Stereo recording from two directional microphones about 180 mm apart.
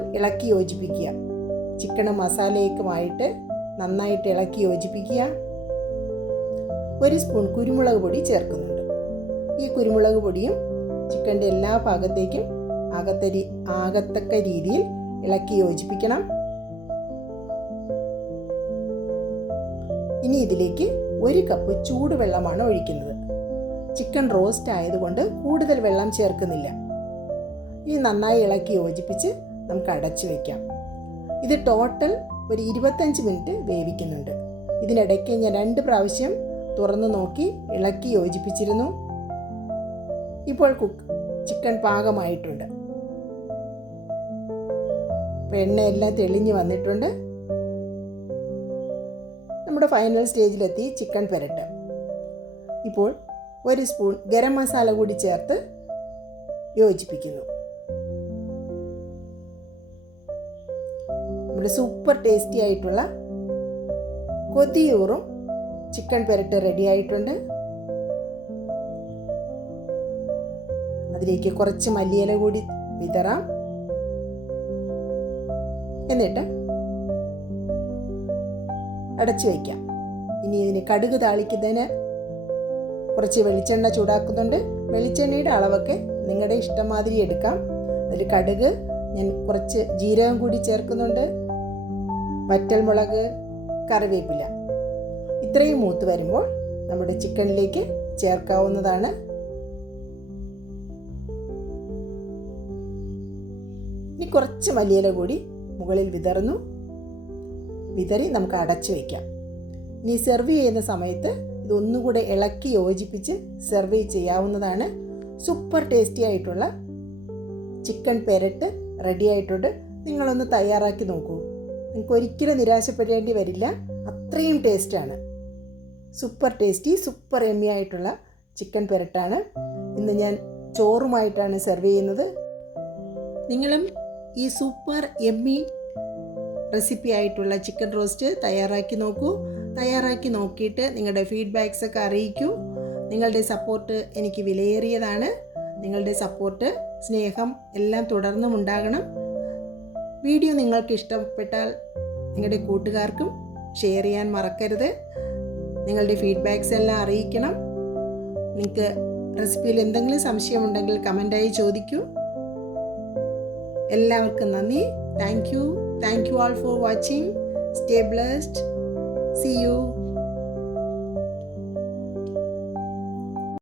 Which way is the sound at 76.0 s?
25° right (ahead or behind).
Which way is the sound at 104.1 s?
25° right (ahead or behind).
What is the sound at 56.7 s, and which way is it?
Speech, 20° right (ahead or behind).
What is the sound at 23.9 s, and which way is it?
Speech, 25° right (ahead or behind).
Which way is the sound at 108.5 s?
25° right (ahead or behind).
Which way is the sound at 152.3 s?
40° right (ahead or behind).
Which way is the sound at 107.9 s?
25° right (ahead or behind).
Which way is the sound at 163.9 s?
40° right (ahead or behind).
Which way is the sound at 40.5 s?
25° right (ahead or behind).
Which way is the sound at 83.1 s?
25° right (ahead or behind).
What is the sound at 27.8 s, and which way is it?
Speech, 25° right (ahead or behind).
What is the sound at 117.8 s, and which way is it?
A woman's voice, 20° right (ahead or behind).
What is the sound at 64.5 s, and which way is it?
Speech, 20° right (ahead or behind).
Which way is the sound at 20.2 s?
25° right (ahead or behind).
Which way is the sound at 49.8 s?
20° right (ahead or behind).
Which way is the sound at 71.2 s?
25° right (ahead or behind).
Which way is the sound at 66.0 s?
25° right (ahead or behind).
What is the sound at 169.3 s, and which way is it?
Music, 40° right (ahead or behind).